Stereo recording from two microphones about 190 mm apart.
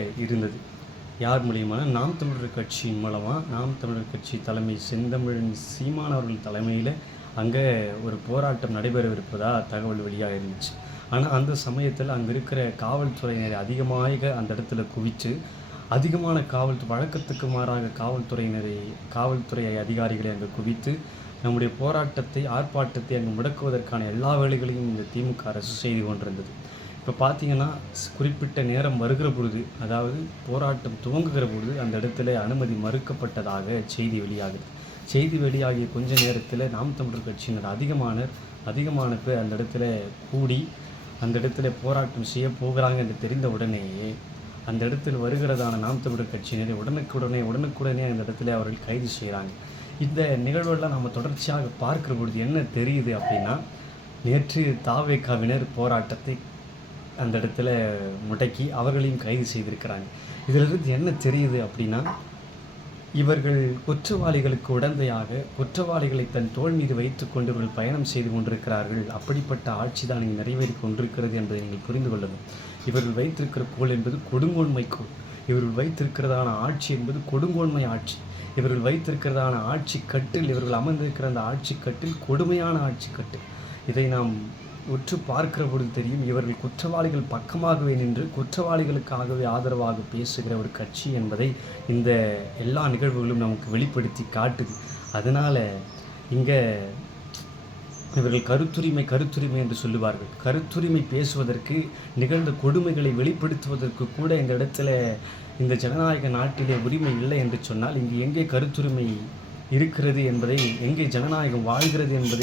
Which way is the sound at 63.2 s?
25° left (ahead or behind).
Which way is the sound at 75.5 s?
25° left (ahead or behind).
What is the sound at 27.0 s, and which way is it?
Speech, 25° left (ahead or behind).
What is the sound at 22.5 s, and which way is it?
Speech, 25° left (ahead or behind).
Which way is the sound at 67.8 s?
30° left (ahead or behind).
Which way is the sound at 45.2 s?
25° left (ahead or behind).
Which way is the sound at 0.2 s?
25° left (ahead or behind).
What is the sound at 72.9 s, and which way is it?
Speech, 25° left (ahead or behind).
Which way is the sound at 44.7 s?
25° left (ahead or behind).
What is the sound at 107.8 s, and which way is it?
A man's voice, 25° left (ahead or behind).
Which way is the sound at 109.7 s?
25° left (ahead or behind).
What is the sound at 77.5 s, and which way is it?
Speech, 25° left (ahead or behind).